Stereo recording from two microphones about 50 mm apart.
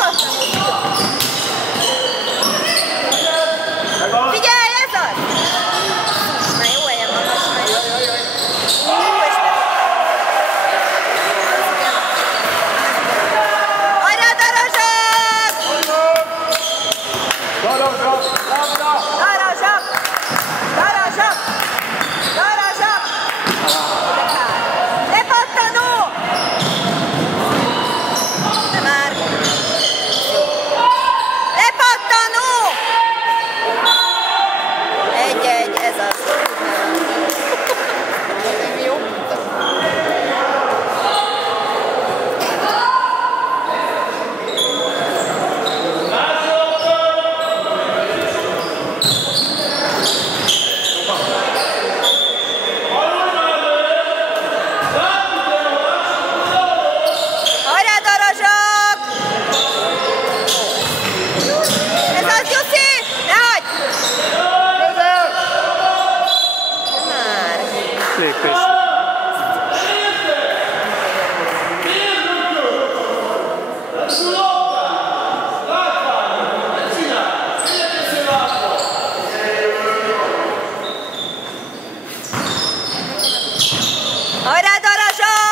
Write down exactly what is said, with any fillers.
Figyelj, ez az! Na jó, olyan magas meg. Arra a darazsak! Darazsak! Darazsak! Darazsak! Darazsak! Lepattanó! De már! Lepattanó! Egy-egy, ez az. Jó.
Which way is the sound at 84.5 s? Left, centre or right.
Centre.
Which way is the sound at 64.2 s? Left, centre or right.
Centre.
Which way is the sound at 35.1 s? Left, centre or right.
Centre.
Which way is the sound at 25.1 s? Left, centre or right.
Right.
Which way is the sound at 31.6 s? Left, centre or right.
Centre.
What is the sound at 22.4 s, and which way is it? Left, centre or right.
Basketball bounce, right.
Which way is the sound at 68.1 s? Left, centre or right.
Left.